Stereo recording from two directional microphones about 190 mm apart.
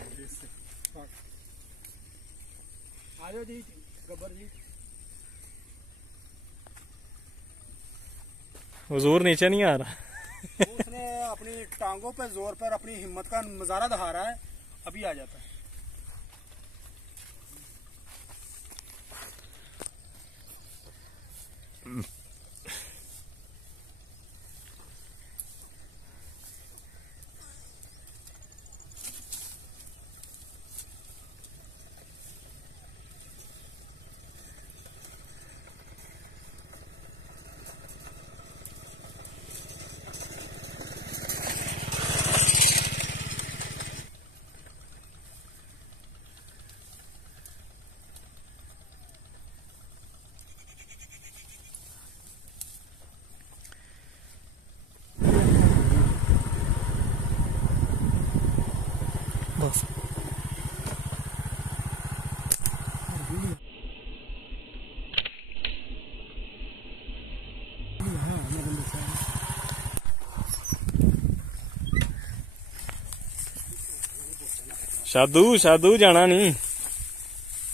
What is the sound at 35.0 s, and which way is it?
Vehicle, 60° right (ahead or behind).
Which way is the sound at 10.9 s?
15° right (ahead or behind).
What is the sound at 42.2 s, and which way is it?
Vehicle, 40° left (ahead or behind).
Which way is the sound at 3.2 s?
30° right (ahead or behind).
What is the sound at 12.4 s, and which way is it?
Speech, 15° right (ahead or behind).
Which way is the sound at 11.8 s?
5° right (ahead or behind).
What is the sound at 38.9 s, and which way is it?
Vehicle, 65° right (ahead or behind).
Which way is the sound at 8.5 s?
Centre (ahead or behind).